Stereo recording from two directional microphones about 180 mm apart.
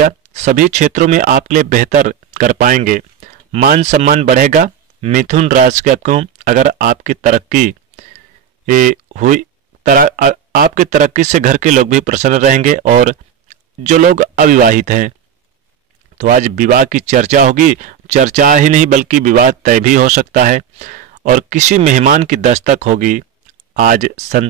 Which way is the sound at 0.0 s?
40° right (ahead or behind).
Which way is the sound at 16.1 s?
45° right (ahead or behind).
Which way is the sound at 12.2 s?
45° right (ahead or behind).